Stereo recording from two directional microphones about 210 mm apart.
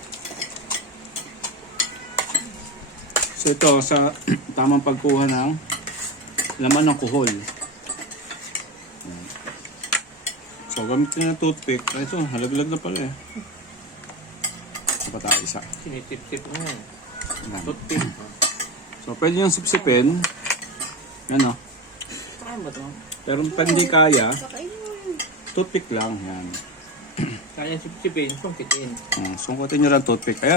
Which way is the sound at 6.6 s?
30° left (ahead or behind).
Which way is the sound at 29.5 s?
45° left (ahead or behind).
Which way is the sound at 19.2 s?
15° left (ahead or behind).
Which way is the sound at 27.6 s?
50° left (ahead or behind).